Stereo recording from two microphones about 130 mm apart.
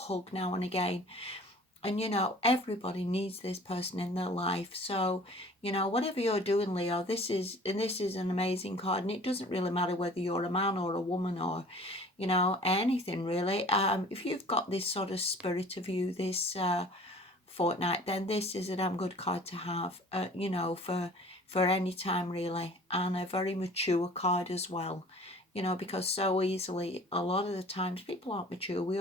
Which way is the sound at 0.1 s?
55° left (ahead or behind).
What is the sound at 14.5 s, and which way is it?
Speech, 50° left (ahead or behind).